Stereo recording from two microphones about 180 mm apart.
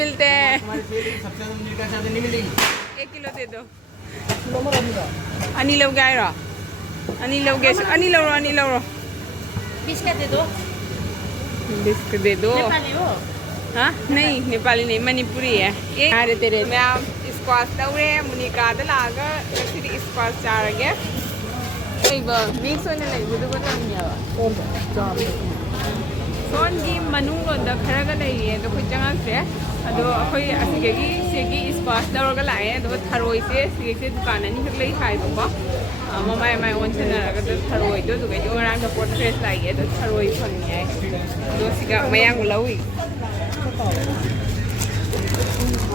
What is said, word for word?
मिलते हैं। एक किलो दे दो। अनिल लोगे आयरा अनिल लोगे अनिल लो अनिल लो बिस्किट दे दो बिस्किट दे दो। हाँ नहीं नेपाली नहीं मणिपुरी है ये। अरे तेरे मैं स्क्वाश तौरे मुनिकादा लागा फिर स्क्वाश चारगे मिक्स होने लेबदुगो नंगियाबा सोनगी मनुंगोंदा खरगा लेरिए दो खोइ चंगासे अदो अखोइ असिगेगी सेगी स्क्वाश तौरगा लाए दो थरोइसे सिगेसे दुकान अनि खक लई खाइबो ममाय माय ओनसनरगा दो थरोइ दो दुगे जो रांग पोर्ट्रेट लाइए दो थरोइ फंगिए दो सिगा मयांग लौई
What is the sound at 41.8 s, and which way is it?
Speech, 5° left (ahead or behind).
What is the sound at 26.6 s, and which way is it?
Speech, 10° left (ahead or behind).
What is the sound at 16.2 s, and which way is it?
Speech, 20° left (ahead or behind).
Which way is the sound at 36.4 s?
5° left (ahead or behind).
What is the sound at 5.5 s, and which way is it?
Speech, 15° left (ahead or behind).